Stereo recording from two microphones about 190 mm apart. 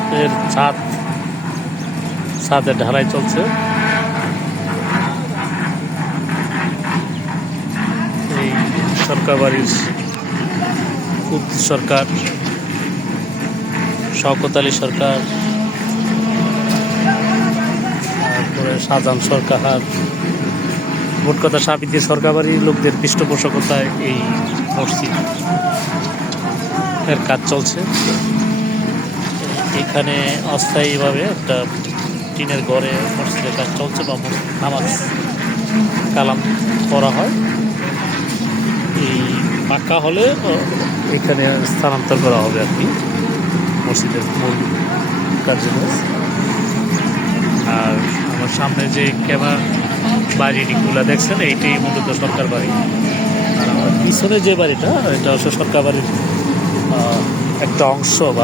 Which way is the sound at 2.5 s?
Centre (ahead or behind).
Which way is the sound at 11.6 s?
Centre (ahead or behind).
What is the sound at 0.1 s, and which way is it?
Speech, centre (ahead or behind).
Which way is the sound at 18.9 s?
25° left (ahead or behind).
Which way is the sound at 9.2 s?
10° right (ahead or behind).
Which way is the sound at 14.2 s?
5° left (ahead or behind).